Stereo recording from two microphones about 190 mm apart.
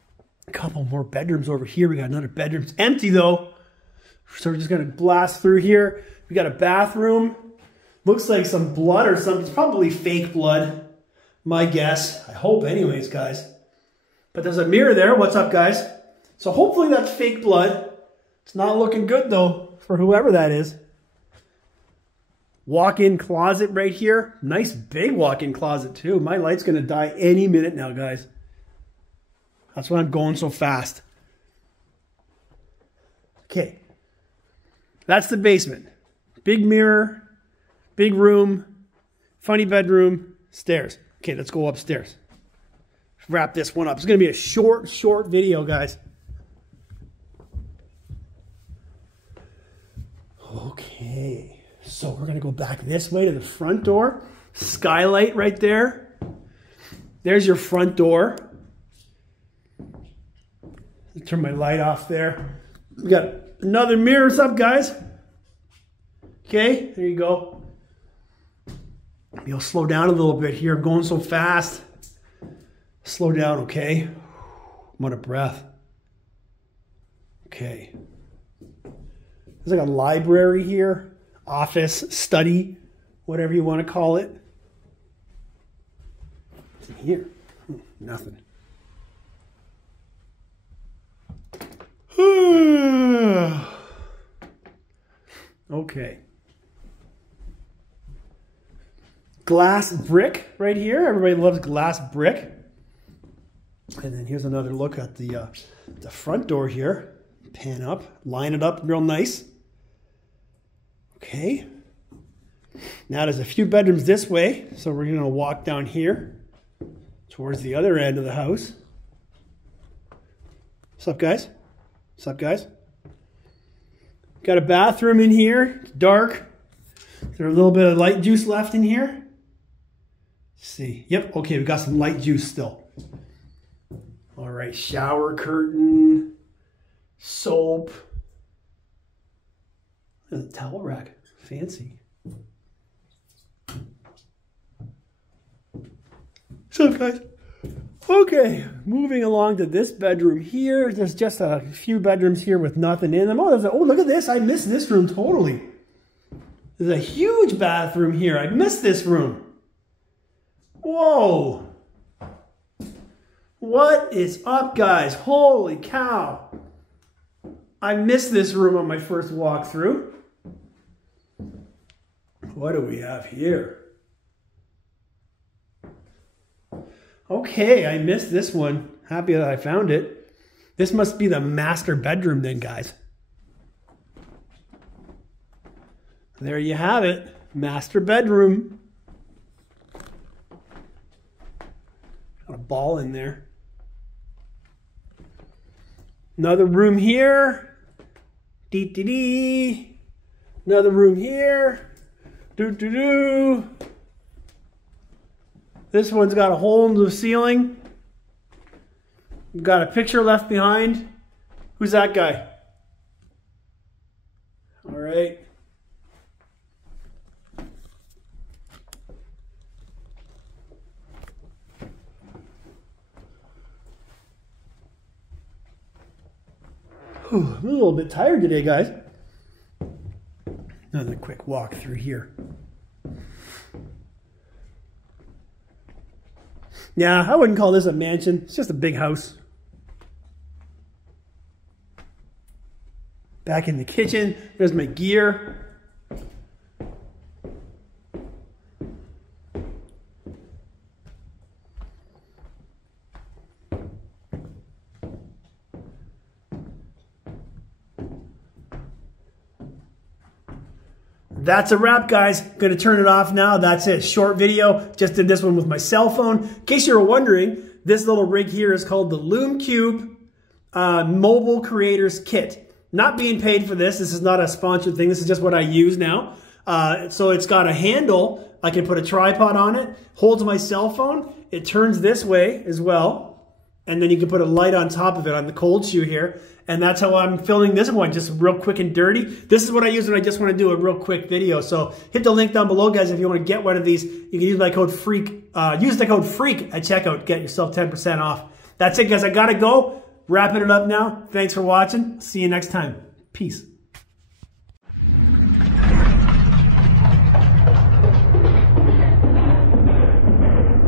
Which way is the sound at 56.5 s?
5° right (ahead or behind).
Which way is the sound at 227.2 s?
15° right (ahead or behind).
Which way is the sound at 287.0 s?
35° left (ahead or behind).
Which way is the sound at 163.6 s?
Centre (ahead or behind).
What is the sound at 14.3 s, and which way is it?
Speech, 5° right (ahead or behind).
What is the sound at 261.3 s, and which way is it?
Speech, centre (ahead or behind).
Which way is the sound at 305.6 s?
Centre (ahead or behind).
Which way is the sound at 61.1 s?
5° right (ahead or behind).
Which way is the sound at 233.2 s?
10° right (ahead or behind).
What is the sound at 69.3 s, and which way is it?
Speech, 5° right (ahead or behind).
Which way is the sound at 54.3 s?
5° right (ahead or behind).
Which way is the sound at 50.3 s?
30° right (ahead or behind).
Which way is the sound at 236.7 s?
15° right (ahead or behind).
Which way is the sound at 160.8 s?
Centre (ahead or behind).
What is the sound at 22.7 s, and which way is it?
Speech, 10° right (ahead or behind).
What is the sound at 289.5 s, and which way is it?
A man's voice, 35° left (ahead or behind).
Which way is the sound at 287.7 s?
5° right (ahead or behind).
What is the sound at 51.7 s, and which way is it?
Speech, 35° right (ahead or behind).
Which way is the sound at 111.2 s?
Centre (ahead or behind).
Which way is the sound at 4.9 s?
20° right (ahead or behind).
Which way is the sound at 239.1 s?
15° right (ahead or behind).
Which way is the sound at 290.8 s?
25° left (ahead or behind).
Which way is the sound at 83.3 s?
15° right (ahead or behind).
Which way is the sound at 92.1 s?
5° right (ahead or behind).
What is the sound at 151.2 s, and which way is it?
Speech, 10° right (ahead or behind).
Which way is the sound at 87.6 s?
15° right (ahead or behind).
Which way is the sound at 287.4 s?
15° left (ahead or behind).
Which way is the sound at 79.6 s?
20° right (ahead or behind).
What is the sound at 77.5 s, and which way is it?
Speech, centre (ahead or behind).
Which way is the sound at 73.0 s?
Centre (ahead or behind).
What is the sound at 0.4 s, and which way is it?
Speech, 10° right (ahead or behind).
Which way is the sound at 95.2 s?
5° right (ahead or behind).